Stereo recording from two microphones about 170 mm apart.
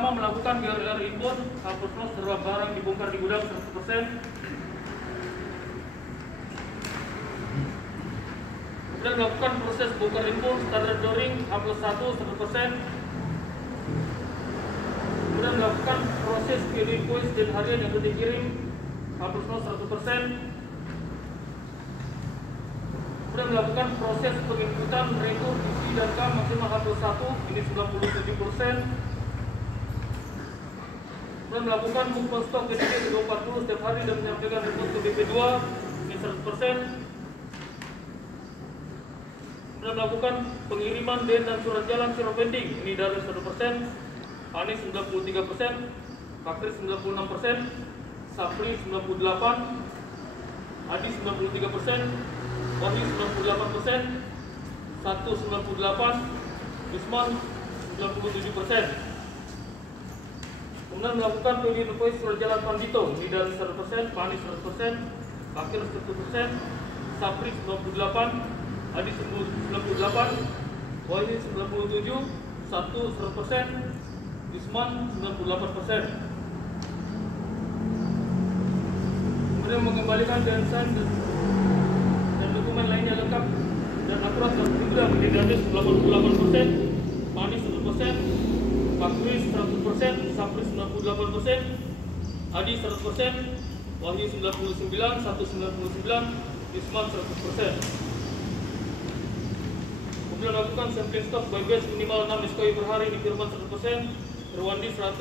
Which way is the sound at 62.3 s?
25° right (ahead or behind).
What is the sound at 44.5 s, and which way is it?
A man's voice, 10° right (ahead or behind).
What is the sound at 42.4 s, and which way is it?
Speech, 5° left (ahead or behind).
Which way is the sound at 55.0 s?
25° right (ahead or behind).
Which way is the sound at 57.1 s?
25° right (ahead or behind).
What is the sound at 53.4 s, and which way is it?
Speech, 25° right (ahead or behind).